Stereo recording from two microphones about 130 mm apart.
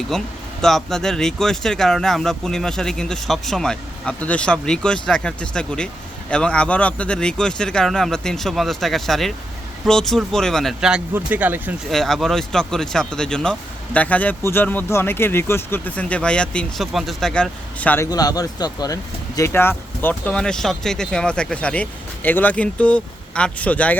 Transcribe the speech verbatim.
তো আপনাদের রিকোয়েস্টের কারণে আমরা পূর্ণিমা শাড়ি কিন্তু সব সময় আপনাদের সব রিকোয়েস্ট রাখার চেষ্টা করি এবং আবারও আপনাদের রিকোয়েস্টের কারণে আমরা তিনশো পঞ্চাশ টাকার শাড়ির প্রচুর পরিমাণে ট্র্যাক ভর্তি কালেকশন আবারও স্টক করেছি আপনাদের জন্য। দেখা যায় পূজার মধ্যে অনেকে রিকোয়েস্ট করতেছেন যে ভাইয়া তিনশো পঞ্চাশ টাকার শাড়িগুলো আবার স্টক করেন, যেটা বর্তমানে সবচাইতে ফেমাস একটা শাড়ি। এগুলো কিন্তু আটশো জায়গা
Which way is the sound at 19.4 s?
15° left (ahead or behind).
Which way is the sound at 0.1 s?
5° left (ahead or behind).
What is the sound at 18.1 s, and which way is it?
Speech, 30° left (ahead or behind).